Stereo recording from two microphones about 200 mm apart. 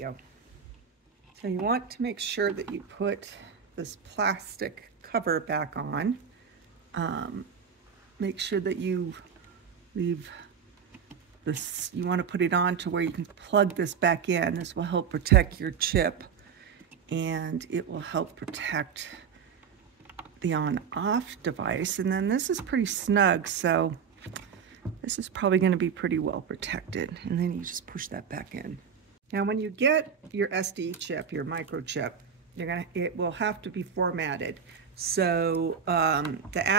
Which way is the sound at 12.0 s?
60° right (ahead or behind).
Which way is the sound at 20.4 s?
65° right (ahead or behind).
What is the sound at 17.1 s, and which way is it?
Speech, 65° right (ahead or behind).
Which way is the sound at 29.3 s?
60° right (ahead or behind).